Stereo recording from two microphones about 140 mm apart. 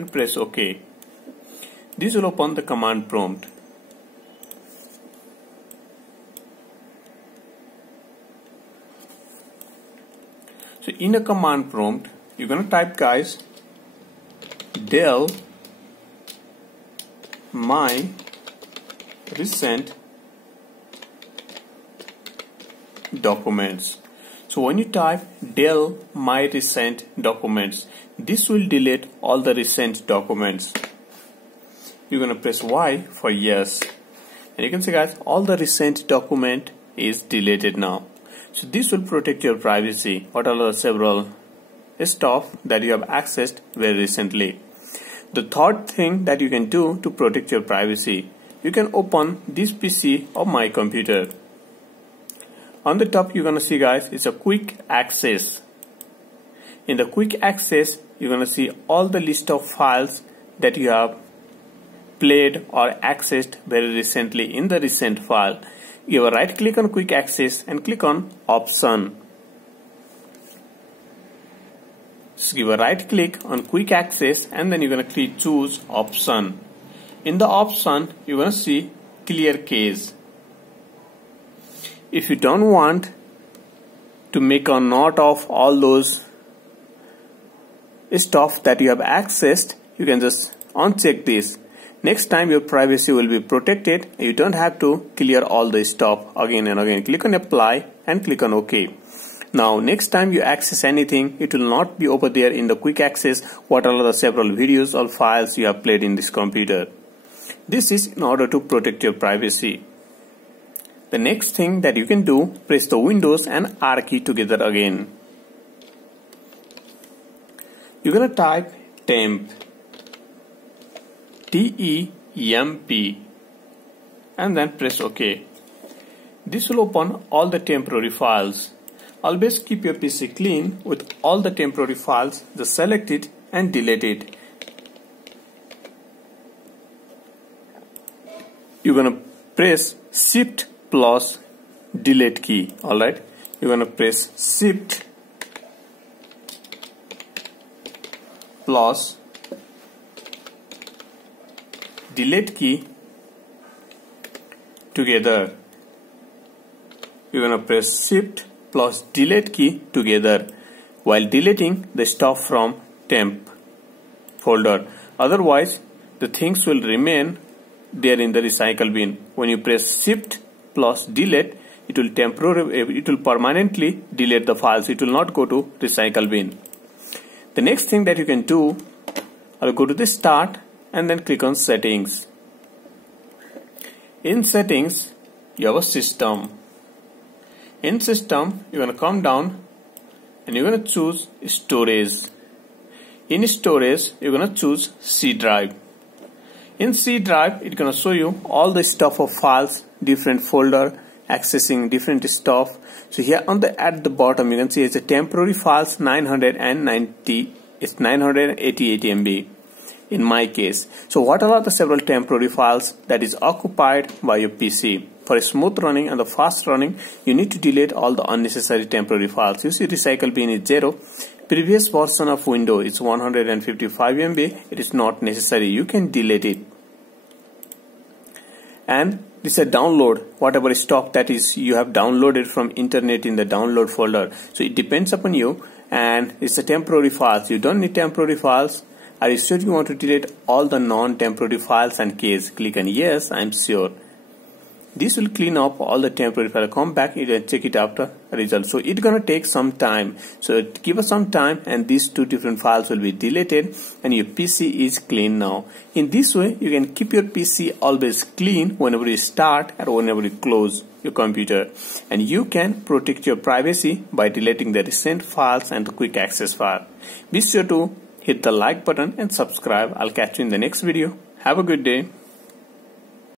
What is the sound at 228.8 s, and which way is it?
Speech, 15° left (ahead or behind).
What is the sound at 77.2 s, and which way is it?
Speech, 10° left (ahead or behind).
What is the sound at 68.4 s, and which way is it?
Speech, 20° left (ahead or behind).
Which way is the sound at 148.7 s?
25° left (ahead or behind).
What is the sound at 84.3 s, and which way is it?
Speech, 15° left (ahead or behind).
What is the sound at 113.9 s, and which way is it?
Speech, 20° left (ahead or behind).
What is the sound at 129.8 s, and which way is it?
Speech, 30° left (ahead or behind).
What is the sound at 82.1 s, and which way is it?
Speech, 15° left (ahead or behind).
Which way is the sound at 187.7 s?
10° left (ahead or behind).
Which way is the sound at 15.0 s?
15° left (ahead or behind).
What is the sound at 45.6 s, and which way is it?
Speech, 15° left (ahead or behind).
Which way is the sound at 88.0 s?
20° left (ahead or behind).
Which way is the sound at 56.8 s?
15° left (ahead or behind).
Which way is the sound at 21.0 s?
25° left (ahead or behind).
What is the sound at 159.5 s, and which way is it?
A man's voice, 15° left (ahead or behind).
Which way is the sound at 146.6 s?
25° left (ahead or behind).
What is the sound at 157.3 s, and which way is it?
Speech, 20° left (ahead or behind).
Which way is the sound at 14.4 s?
30° left (ahead or behind).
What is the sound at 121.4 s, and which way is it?
Speech, 15° left (ahead or behind).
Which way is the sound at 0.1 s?
15° left (ahead or behind).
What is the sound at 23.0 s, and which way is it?
Speech, 25° left (ahead or behind).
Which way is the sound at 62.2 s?
15° left (ahead or behind).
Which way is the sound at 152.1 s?
15° left (ahead or behind).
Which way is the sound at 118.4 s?
30° left (ahead or behind).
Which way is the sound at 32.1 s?
25° left (ahead or behind).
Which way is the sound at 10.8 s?
15° left (ahead or behind).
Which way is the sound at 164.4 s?
15° left (ahead or behind).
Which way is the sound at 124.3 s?
10° left (ahead or behind).